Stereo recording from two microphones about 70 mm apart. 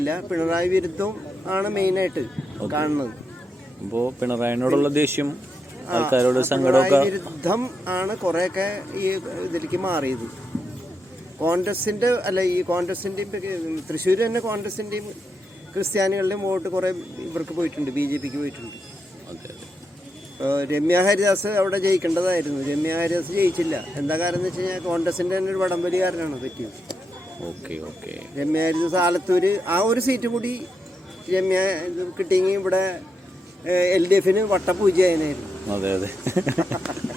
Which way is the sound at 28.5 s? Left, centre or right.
Right.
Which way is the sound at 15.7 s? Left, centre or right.
Right.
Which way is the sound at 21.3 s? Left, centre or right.
Right.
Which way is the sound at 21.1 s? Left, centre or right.
Right.